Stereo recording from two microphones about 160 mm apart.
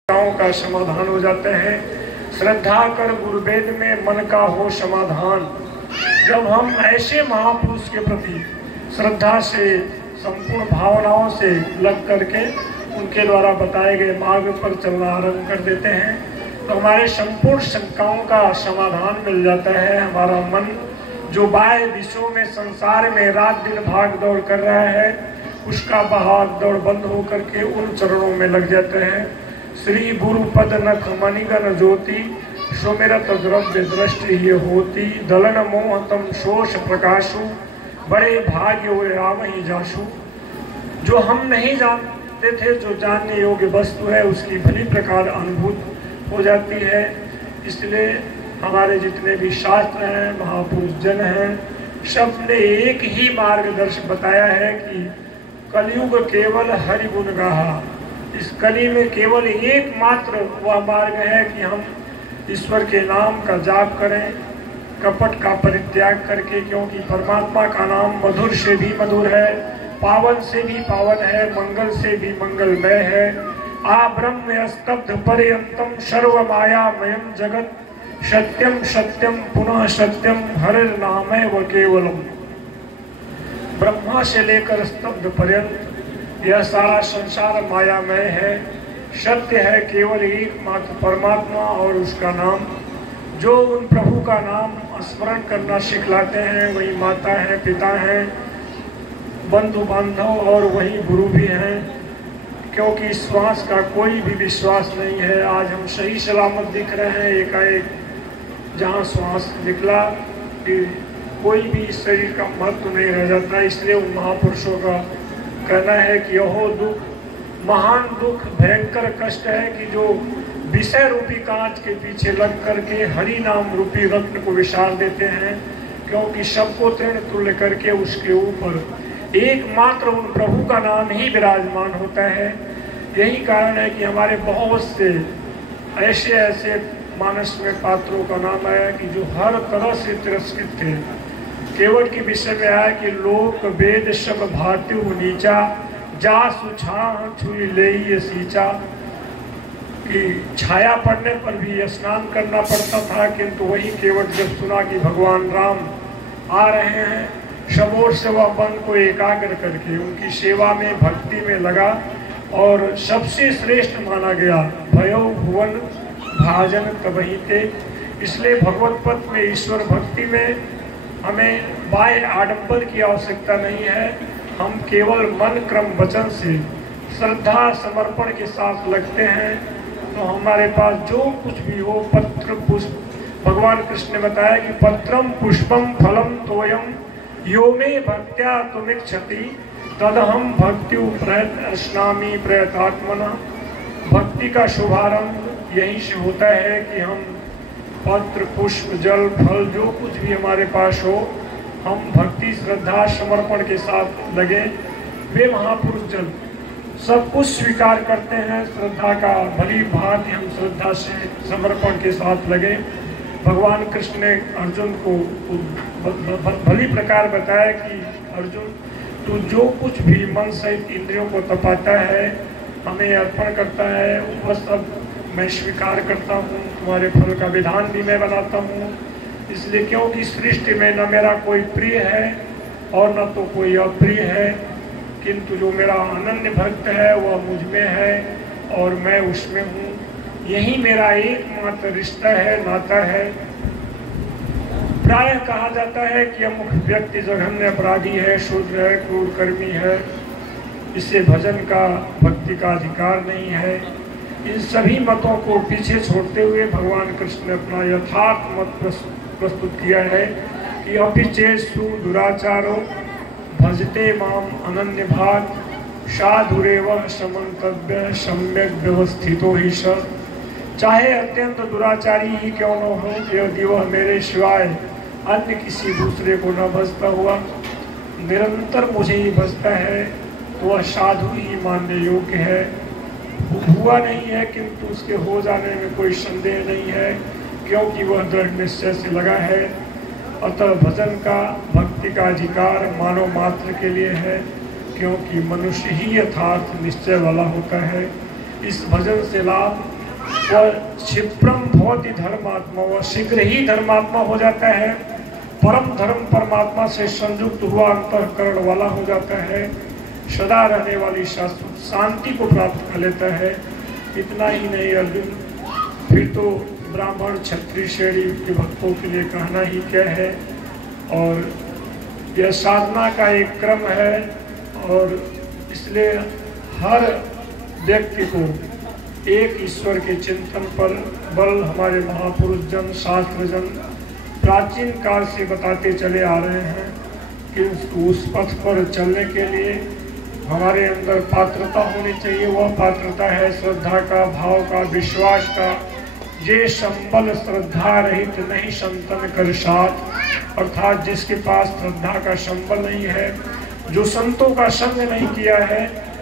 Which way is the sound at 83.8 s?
20° right (ahead or behind).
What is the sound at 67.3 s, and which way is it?
A man's voice, 20° right (ahead or behind).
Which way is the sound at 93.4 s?
20° right (ahead or behind).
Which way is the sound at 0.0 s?
20° right (ahead or behind).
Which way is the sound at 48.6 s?
20° right (ahead or behind).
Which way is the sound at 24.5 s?
20° right (ahead or behind).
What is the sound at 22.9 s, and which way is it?
Speech, 25° right (ahead or behind).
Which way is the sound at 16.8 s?
20° right (ahead or behind).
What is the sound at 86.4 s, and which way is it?
A man's voice, 25° right (ahead or behind).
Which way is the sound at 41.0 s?
20° right (ahead or behind).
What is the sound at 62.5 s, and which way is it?
A man's voice, 20° right (ahead or behind).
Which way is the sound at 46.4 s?
20° right (ahead or behind).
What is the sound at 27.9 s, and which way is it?
Speech, 20° right (ahead or behind).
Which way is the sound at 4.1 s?
20° right (ahead or behind).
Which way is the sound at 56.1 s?
20° right (ahead or behind).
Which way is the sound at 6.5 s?
25° right (ahead or behind).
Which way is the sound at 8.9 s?
20° right (ahead or behind).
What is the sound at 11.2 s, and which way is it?
Speech, 20° right (ahead or behind).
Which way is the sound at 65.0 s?
25° right (ahead or behind).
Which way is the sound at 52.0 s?
20° right (ahead or behind).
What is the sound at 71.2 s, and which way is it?
A man's voice, 25° right (ahead or behind).